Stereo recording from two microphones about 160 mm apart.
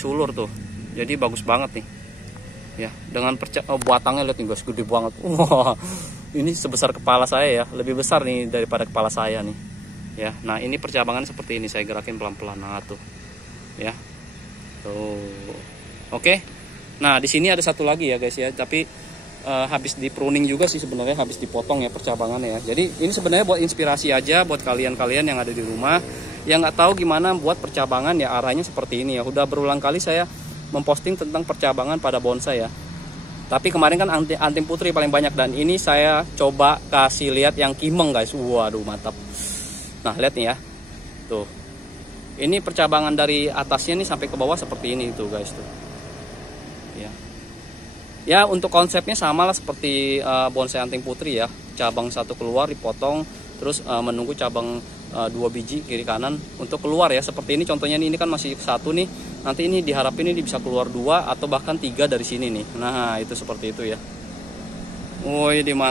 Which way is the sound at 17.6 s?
25° right (ahead or behind).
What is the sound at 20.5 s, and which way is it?
Speech, 35° right (ahead or behind).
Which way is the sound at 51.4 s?
10° right (ahead or behind).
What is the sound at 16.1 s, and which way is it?
Speech, 10° right (ahead or behind).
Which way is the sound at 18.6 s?
10° right (ahead or behind).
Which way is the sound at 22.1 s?
25° right (ahead or behind).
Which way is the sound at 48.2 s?
10° right (ahead or behind).